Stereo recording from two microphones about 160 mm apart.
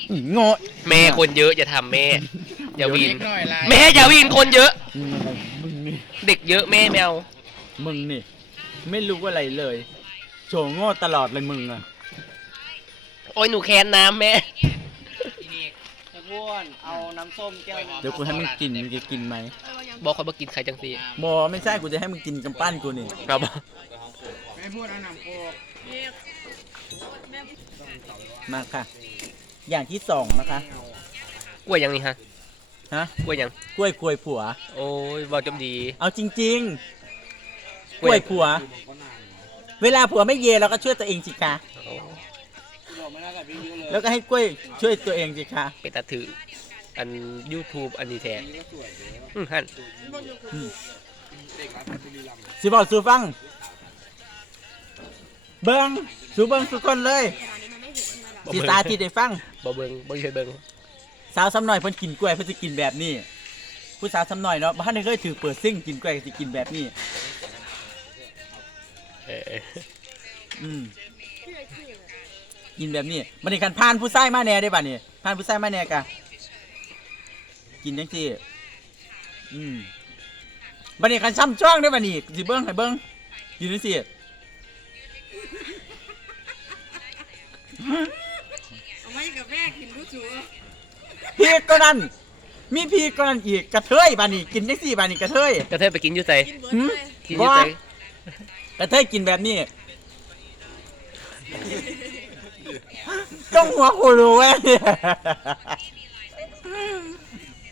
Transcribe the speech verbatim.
งอแม่คนเยอะอย่าทำแม่อย่าวีนแม่อย่าวีนคนเยอะมึงนี่เด็กเยอะแม่แมวมึงนี่ไม่รู้อะไรเลยโฉงโง่ตลอดเลยมึงอะโอ้ยหนูแค้นน้ำแม่เอาน้ำส้มแก้วเดี๋ยวกูให้มึงกินมึงจะกินไหมบอกเขาบอกกินใครจังสีบอไม่ใช่กูจะให้มึงกินกำปั้นกูนี่ครับไม่พูดเอาหนังโคมาค่ะอย่างที่สองนะคะกล้วยยังนี่ฮะฮะกล้วยยังกล้วยกล้วยผัวโอ้ยบอกจำดีเอาจริงๆกล้วยผัวเวลาผัวไม่เย่เราก็ช่วยตัวเองสิคะแล้วก็ให้กล้วยช่วยตัวเองสิคะไปตัดถืออัน YouTube อันนี้แท้อืมฮั่นสิบอกสูฟังเบิ้งสูเบิ้งทุกคนเลยสิสาธิตได้ฟังบ่เบิ้งบ่เคยเบิ้งสาวซ้ำหน่อยเพิ่นกินกล้วยเพิ่นสิกินแบบนี้ผู้สาวซ้ำหน่อยเนาะบ่ทันได้เคยถือเปิดซิ่งกินกล้วยสิกินแบบนี้เอออืมกินแบบนี้มันเป็นการผ่านผู้ชายมาแน่ได้ป่ะนี่ผ่านผู้ชายมาแน่กะกินจังซี่อืมมันเป็นการช้ำช่วงได้ป่ะนี่สิเบิ้งให้เบิ้งกินจังซี่เอาไว้กับแม่กินรู้จัวพีกก็นั่นมีพีกก็นั่นอีกกระเทยป่ะนี่กินจังซี่ป่ะนี่กระเทยกระเทยไปกินอยู่ไสกินอยู่ไสกระเทยกินแบบนี้ต้องหัวโคโลเว้ย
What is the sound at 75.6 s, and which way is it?
Speech, 5° right (ahead or behind).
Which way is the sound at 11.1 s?
15° right (ahead or behind).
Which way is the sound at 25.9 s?
85° right.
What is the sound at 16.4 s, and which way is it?
Speech, 30° right (ahead or behind).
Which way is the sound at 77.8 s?
30° right (ahead or behind).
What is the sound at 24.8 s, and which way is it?
Speech, 75° right (ahead or behind).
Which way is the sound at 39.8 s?
40° right (ahead or behind).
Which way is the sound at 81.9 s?
30° right (ahead or behind).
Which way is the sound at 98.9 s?
35° right (ahead or behind).